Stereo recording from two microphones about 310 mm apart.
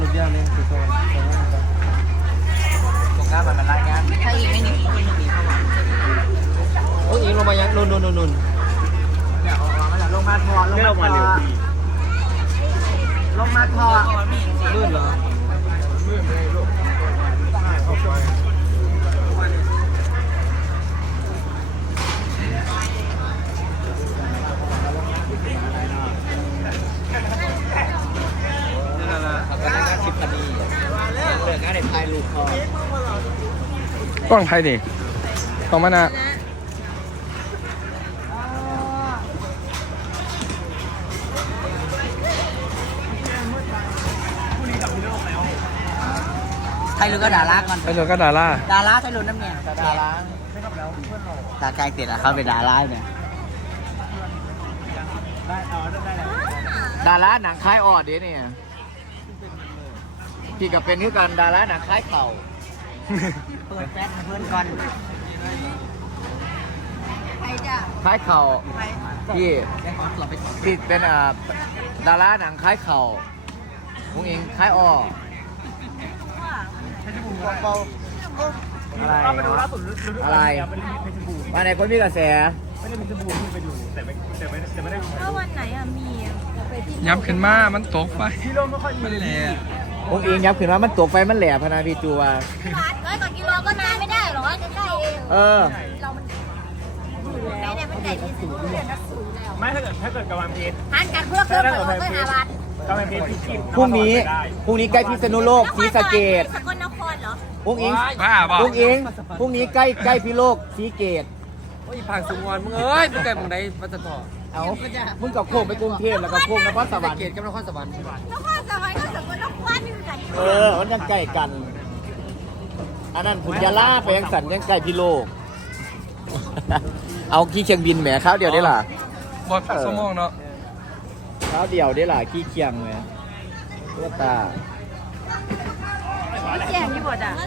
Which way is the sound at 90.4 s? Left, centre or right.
Right.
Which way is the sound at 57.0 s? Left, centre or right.
Right.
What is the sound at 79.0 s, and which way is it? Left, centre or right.
Speech, right.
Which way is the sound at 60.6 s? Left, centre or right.
Right.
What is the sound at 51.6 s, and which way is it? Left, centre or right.
Speech, centre.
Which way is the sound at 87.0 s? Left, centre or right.
Centre.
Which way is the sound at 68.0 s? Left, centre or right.
Right.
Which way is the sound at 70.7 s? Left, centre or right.
Right.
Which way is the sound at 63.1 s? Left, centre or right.
Centre.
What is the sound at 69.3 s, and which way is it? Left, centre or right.
Speech, right.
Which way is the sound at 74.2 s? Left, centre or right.
Right.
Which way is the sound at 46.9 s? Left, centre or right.
Centre.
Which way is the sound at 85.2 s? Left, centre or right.
Centre.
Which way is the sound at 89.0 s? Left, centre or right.
Centre.